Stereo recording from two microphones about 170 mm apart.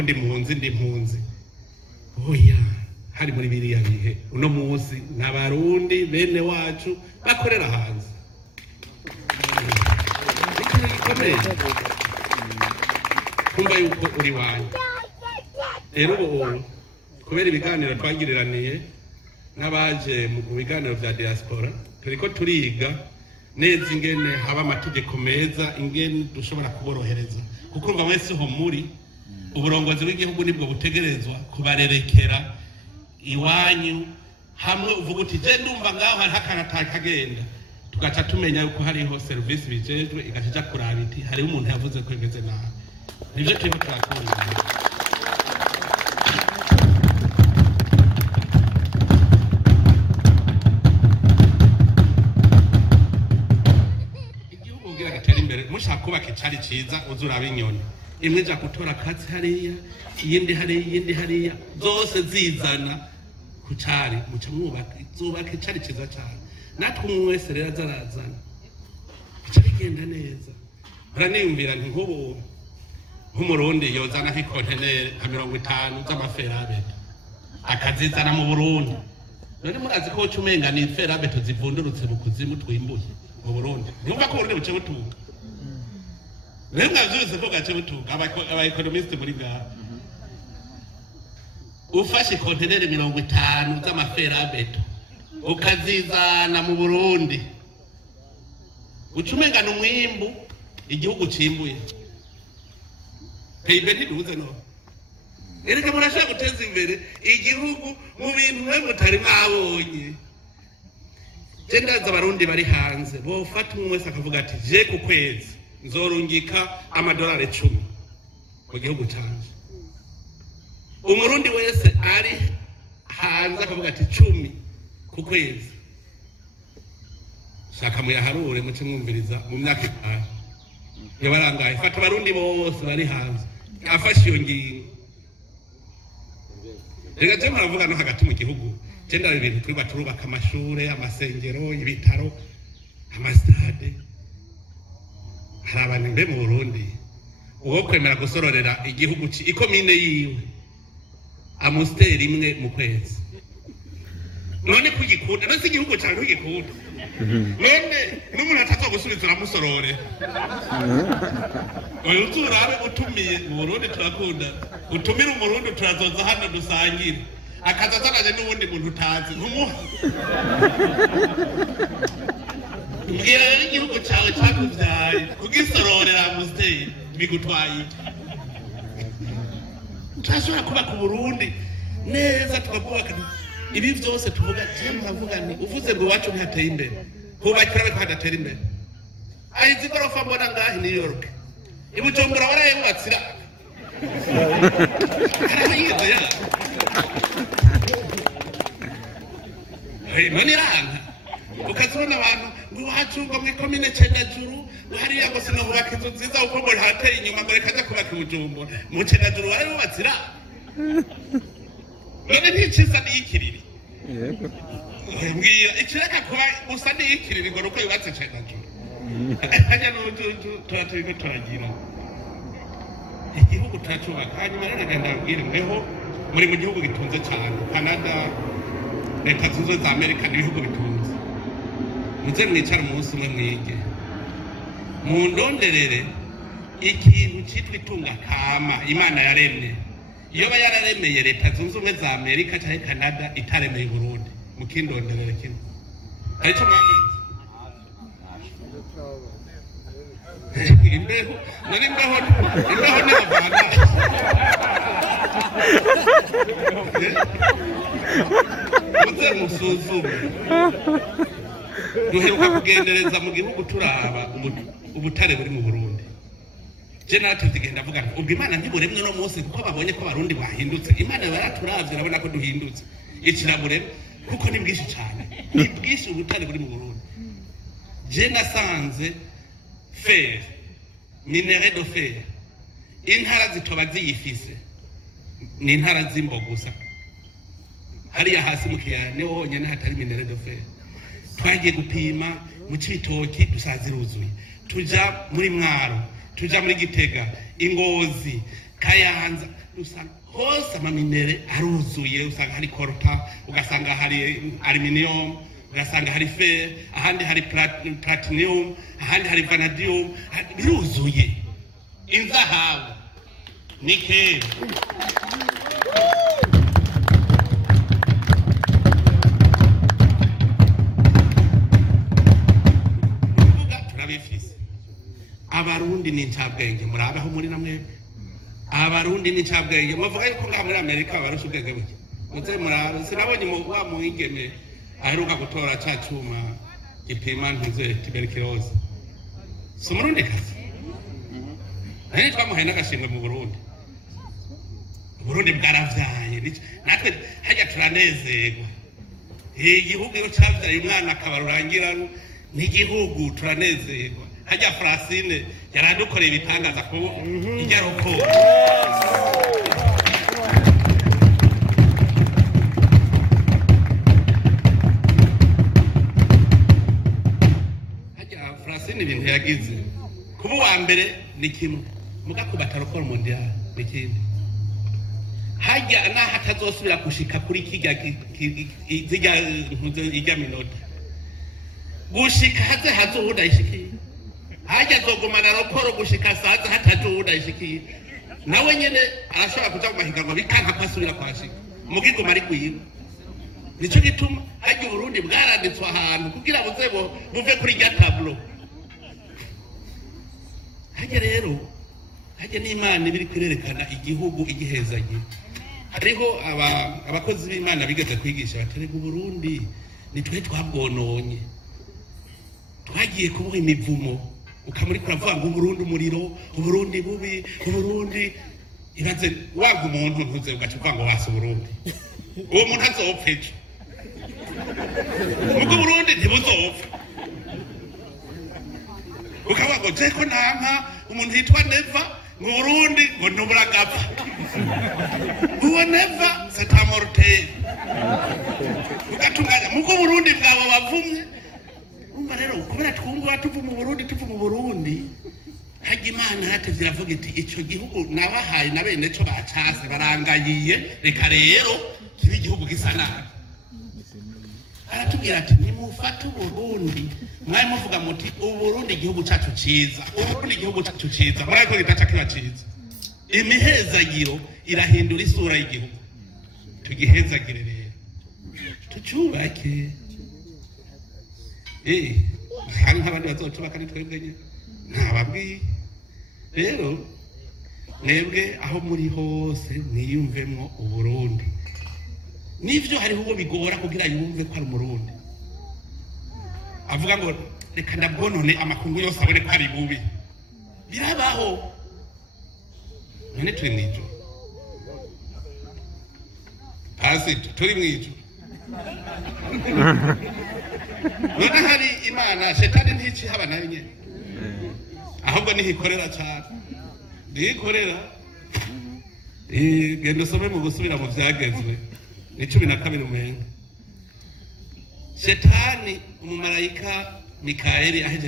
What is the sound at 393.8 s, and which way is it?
A man's voice, 55° right (ahead or behind).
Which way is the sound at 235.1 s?
55° right (ahead or behind).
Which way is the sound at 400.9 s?
55° right (ahead or behind).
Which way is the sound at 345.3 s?
55° right (ahead or behind).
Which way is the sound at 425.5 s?
50° right (ahead or behind).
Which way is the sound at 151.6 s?
65° right (ahead or behind).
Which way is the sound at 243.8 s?
75° right (ahead or behind).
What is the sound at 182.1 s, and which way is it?
Music, 55° right (ahead or behind).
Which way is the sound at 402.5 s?
50° right (ahead or behind).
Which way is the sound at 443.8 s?
55° right (ahead or behind).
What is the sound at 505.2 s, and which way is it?
A man's voice, 50° right (ahead or behind).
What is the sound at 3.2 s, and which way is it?
A man's voice, 60° right (ahead or behind).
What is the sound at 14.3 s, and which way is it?
A man's voice, 60° right (ahead or behind).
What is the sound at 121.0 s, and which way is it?
A man's voice, 60° right (ahead or behind).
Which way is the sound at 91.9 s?
55° right (ahead or behind).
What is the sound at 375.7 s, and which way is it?
A man's voice, 50° right (ahead or behind).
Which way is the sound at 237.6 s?
60° right (ahead or behind).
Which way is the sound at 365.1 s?
30° right (ahead or behind).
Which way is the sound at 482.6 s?
55° right (ahead or behind).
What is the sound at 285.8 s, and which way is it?
A man's voice, 50° right (ahead or behind).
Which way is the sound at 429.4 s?
55° right (ahead or behind).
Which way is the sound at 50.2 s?
30° right (ahead or behind).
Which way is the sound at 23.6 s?
60° right (ahead or behind).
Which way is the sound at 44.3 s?
35° left (ahead or behind).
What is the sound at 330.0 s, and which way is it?
A man's voice, 55° right (ahead or behind).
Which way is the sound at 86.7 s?
50° right (ahead or behind).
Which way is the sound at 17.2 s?
65° right (ahead or behind).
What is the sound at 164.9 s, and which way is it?
Music, 55° right (ahead or behind).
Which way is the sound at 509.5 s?
50° right (ahead or behind).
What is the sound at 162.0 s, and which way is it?
A man's voice, 50° right (ahead or behind).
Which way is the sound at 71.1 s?
55° right (ahead or behind).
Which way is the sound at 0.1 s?
60° right (ahead or behind).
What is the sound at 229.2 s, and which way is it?
A man's voice, 55° right (ahead or behind).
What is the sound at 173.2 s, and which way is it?
Music, 55° right (ahead or behind).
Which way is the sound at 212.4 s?
50° right (ahead or behind).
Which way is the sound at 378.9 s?
50° right (ahead or behind).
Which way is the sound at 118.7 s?
60° right (ahead or behind).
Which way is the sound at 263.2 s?
50° right (ahead or behind).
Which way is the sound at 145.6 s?
65° right (ahead or behind).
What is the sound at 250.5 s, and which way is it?
A man's voice, 50° right (ahead or behind).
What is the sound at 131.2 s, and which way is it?
A man's voice, 65° right (ahead or behind).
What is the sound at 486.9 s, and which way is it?
A man's voice, 50° right (ahead or behind).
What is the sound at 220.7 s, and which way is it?
A man's voice, 55° right (ahead or behind).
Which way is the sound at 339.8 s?
55° right (ahead or behind).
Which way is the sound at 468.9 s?
50° right (ahead or behind).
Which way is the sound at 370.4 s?
55° right (ahead or behind).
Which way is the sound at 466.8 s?
50° right (ahead or behind).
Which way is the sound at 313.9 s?
50° right (ahead or behind).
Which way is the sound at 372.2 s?
50° right (ahead or behind).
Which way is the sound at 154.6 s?
60° right (ahead or behind).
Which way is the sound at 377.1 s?
50° right (ahead or behind).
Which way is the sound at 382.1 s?
55° right (ahead or behind).